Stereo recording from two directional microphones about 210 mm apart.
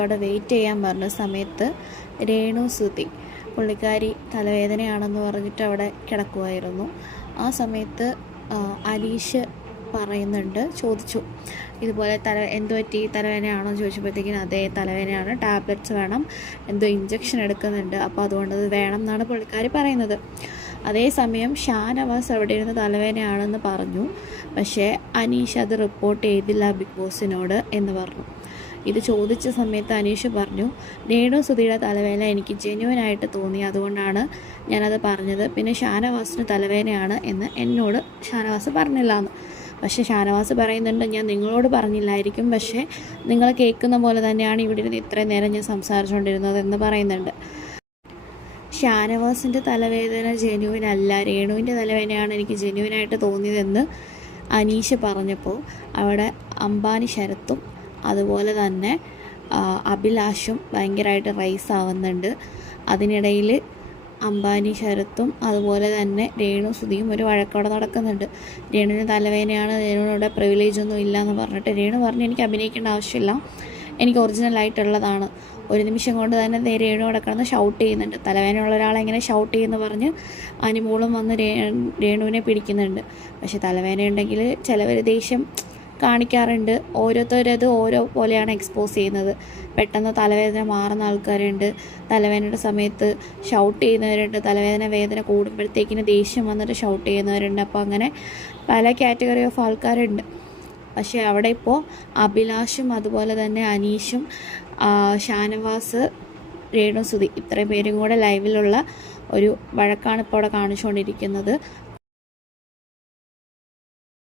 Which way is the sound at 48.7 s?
30° left (ahead or behind).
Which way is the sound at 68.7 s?
30° left (ahead or behind).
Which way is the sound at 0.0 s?
35° left (ahead or behind).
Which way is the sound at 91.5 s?
30° left (ahead or behind).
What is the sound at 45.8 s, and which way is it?
A woman's voice, 30° left (ahead or behind).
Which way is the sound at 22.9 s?
30° left (ahead or behind).